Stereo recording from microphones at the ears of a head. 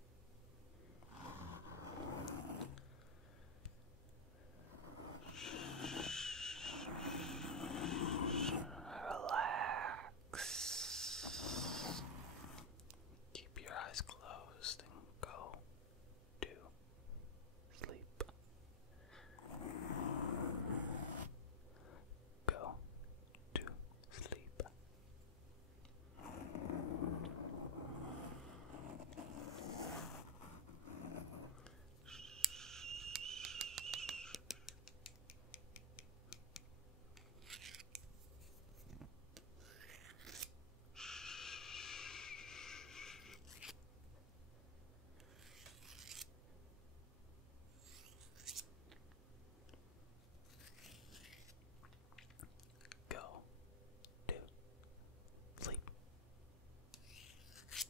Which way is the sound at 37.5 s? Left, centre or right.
Right.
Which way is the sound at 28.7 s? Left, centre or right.
Left.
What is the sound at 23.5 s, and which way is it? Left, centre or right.
Whispering, left.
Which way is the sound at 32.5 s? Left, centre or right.
Right.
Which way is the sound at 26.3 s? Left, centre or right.
Left.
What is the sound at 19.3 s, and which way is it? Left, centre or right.
Vehicle, left.